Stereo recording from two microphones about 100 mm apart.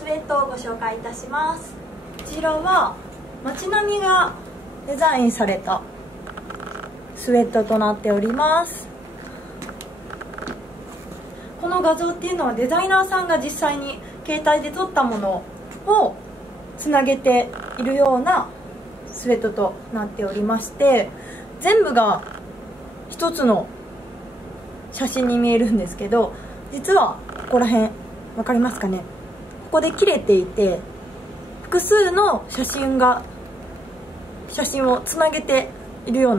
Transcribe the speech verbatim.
スウェットをご紹介いたします。こちらは街並みがデザインされたスウェットとなっております。この画像っていうのはデザイナーさんが実際に携帯で撮ったものをつなげているようなスウェットとなっておりまして、全部が一つの写真に見えるんですけど、実はここら辺分かりますかね、ここで切れていて複数の写真が写真をつなげているような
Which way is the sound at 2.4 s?
15° left (ahead or behind).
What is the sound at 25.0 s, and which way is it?
A woman's voice, 20° left (ahead or behind).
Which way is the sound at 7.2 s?
20° left (ahead or behind).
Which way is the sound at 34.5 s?
20° left (ahead or behind).